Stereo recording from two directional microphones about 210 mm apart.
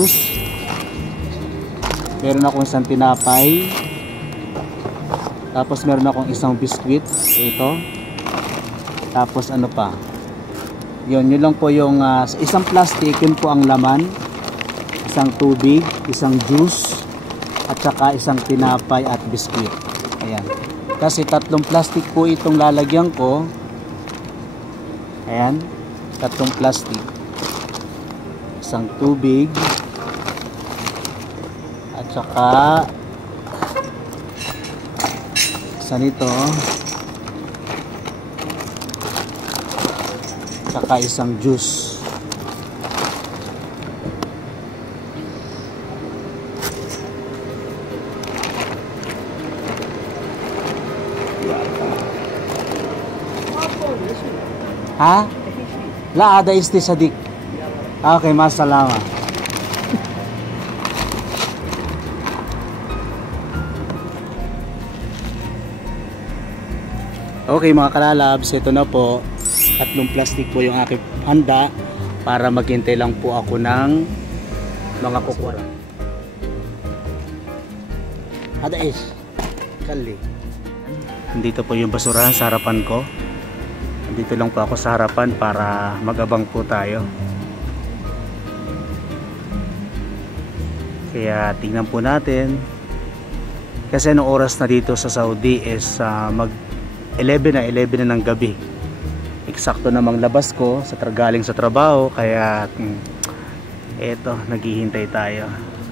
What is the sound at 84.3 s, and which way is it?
Speech, 10° right (ahead or behind).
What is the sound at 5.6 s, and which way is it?
Speech, centre (ahead or behind).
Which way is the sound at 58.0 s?
20° left (ahead or behind).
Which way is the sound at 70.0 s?
35° right (ahead or behind).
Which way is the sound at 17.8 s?
10° left (ahead or behind).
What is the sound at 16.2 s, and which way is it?
Speech, 20° left (ahead or behind).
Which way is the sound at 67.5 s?
5° right (ahead or behind).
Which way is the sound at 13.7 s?
30° left (ahead or behind).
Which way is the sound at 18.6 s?
25° left (ahead or behind).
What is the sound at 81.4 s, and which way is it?
Speech, centre (ahead or behind).